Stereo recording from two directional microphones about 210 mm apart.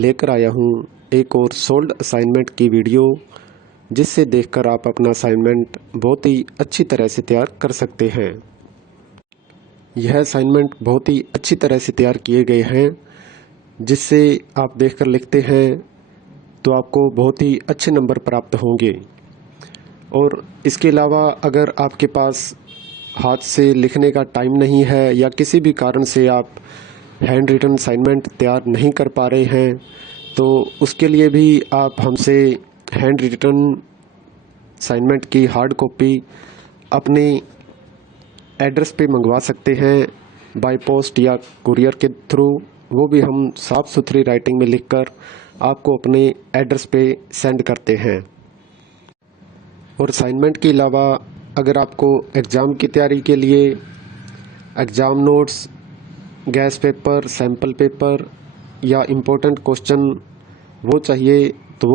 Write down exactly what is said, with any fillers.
लेकर आया हूँ एक और सोल्ड असाइनमेंट की वीडियो, जिससे देखकर आप अपना असाइनमेंट बहुत ही अच्छी तरह से तैयार कर सकते हैं। यह असाइनमेंट बहुत ही अच्छी तरह से तैयार किए गए हैं, जिससे आप देखकर लिखते हैं तो आपको बहुत ही अच्छे नंबर प्राप्त होंगे। और इसके अलावा अगर आपके पास हाथ से लिखने का टाइम नहीं है या किसी भी कारण से आप हैंड रिटन असाइनमेंट तैयार नहीं कर पा रहे हैं, तो उसके लिए भी आप हमसे हैंड रिटन असाइनमेंट की हार्ड कॉपी अपने एड्रेस पे मंगवा सकते हैं बाय पोस्ट या कुरियर के थ्रू। वो भी हम साफ़ सुथरी राइटिंग में लिखकर आपको अपने एड्रेस पे सेंड करते हैं। और असाइनमेंट के अलावा अगर आपको एग्ज़ाम की तैयारी के लिए exam notes, gas paper, sample paper या इम्पोर्टेंट क्वेश्चन वो चाहिए, तो वो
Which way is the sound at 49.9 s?
55° right (ahead or behind).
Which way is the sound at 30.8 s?
55° right (ahead or behind).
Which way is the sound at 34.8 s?
50° right (ahead or behind).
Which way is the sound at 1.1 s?
50° right (ahead or behind).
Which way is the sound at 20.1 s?
55° right (ahead or behind).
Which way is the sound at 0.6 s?
30° right (ahead or behind).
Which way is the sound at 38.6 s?
50° right (ahead or behind).